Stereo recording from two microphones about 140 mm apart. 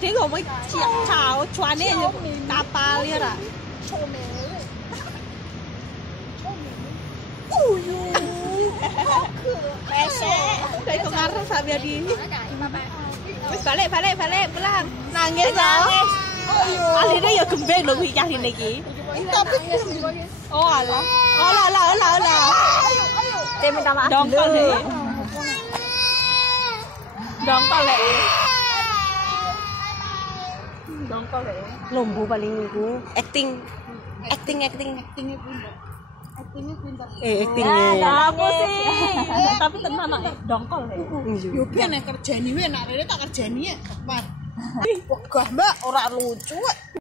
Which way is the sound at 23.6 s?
20° left (ahead or behind).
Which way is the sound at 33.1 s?
40° left (ahead or behind).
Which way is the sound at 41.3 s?
45° left (ahead or behind).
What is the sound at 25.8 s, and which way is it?
Baby cry, 20° left (ahead or behind).